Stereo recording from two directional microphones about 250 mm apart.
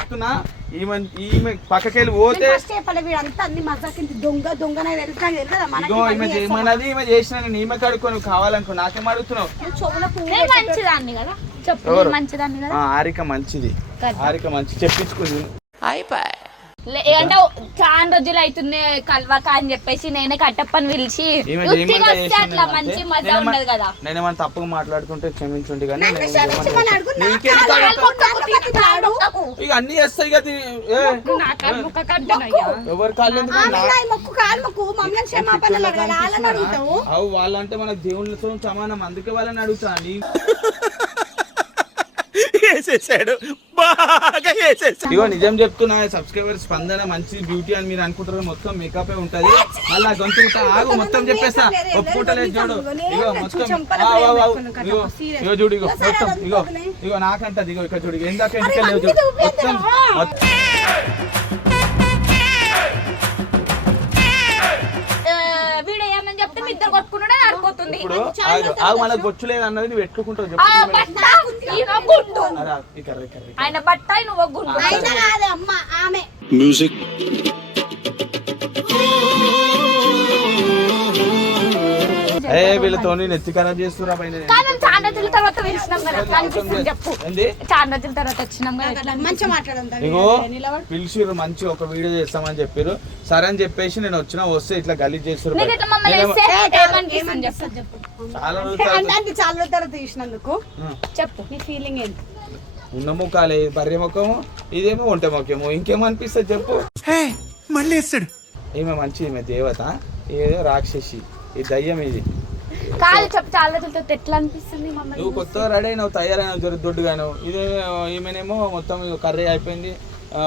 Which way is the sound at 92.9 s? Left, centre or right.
Right.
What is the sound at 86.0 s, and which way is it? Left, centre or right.
Speech, centre.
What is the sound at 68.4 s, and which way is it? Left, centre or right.
A man's voice, right.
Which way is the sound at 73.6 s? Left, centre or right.
Centre.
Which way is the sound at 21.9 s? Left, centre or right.
Right.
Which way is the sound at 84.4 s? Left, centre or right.
Centre.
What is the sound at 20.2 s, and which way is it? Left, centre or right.
Speech, centre.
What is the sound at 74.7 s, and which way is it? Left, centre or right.
A child's voice, right.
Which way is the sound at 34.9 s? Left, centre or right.
Right.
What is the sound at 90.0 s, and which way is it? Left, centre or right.
Speech, right.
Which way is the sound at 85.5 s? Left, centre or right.
Centre.